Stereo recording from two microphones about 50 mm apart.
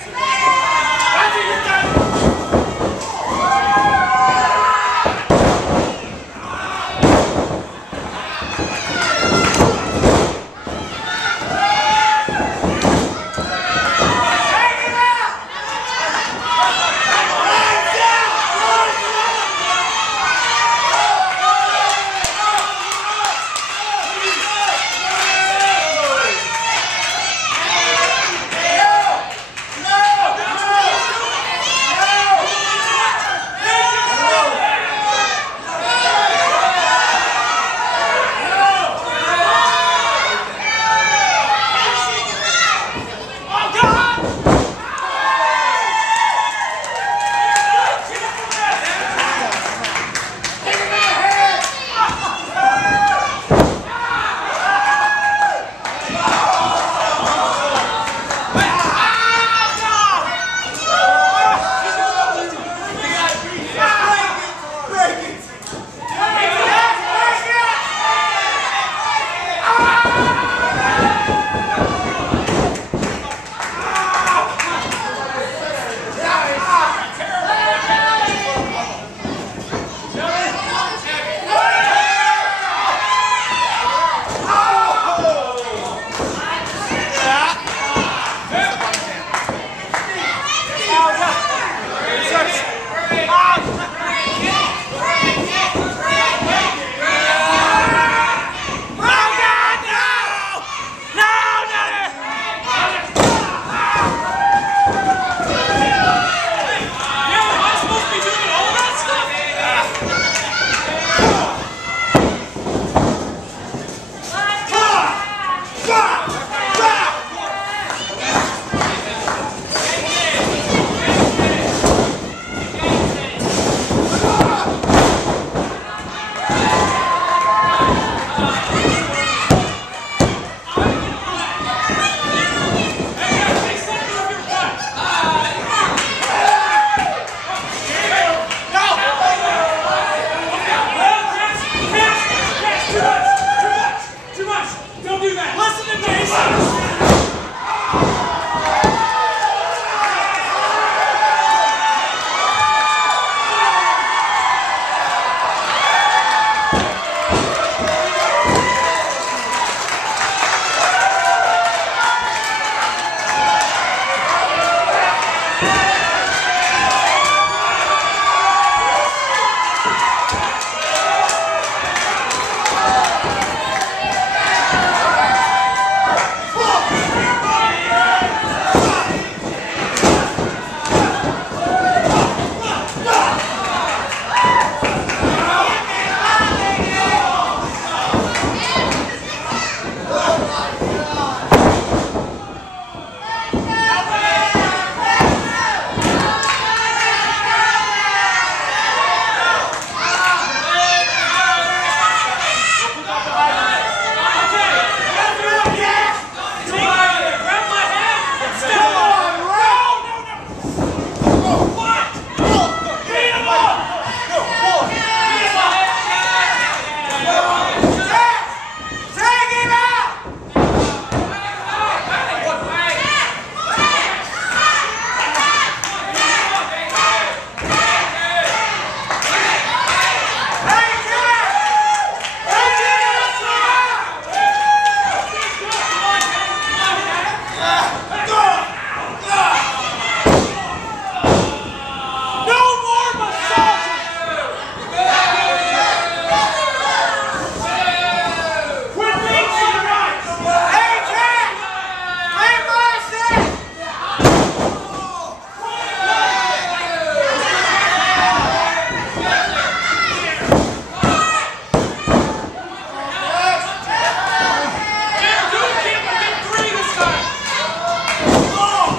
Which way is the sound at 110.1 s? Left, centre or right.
Left.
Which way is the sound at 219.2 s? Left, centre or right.
Centre.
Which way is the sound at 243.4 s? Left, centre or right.
Centre.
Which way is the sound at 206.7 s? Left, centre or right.
Centre.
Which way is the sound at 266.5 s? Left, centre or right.
Centre.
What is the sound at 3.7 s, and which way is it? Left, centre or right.
Run, left.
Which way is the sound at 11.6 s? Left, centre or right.
Left.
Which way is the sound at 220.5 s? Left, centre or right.
Centre.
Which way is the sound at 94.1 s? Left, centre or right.
Centre.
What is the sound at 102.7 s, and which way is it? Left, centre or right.
Thump, centre.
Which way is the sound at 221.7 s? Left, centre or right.
Centre.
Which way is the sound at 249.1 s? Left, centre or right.
Centre.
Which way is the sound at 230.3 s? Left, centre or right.
Centre.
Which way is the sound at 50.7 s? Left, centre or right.
Centre.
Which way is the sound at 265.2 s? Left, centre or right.
Centre.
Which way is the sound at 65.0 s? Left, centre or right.
Right.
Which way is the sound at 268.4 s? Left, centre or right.
Centre.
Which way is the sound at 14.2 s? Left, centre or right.
Left.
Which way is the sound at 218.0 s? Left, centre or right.
Centre.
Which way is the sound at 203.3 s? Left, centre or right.
Centre.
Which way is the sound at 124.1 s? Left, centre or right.
Centre.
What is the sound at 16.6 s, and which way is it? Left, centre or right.
Run, centre.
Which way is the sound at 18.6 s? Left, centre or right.
Centre.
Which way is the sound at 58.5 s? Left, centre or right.
Centre.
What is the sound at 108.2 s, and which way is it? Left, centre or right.
Chatter, centre.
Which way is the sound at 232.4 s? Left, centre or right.
Centre.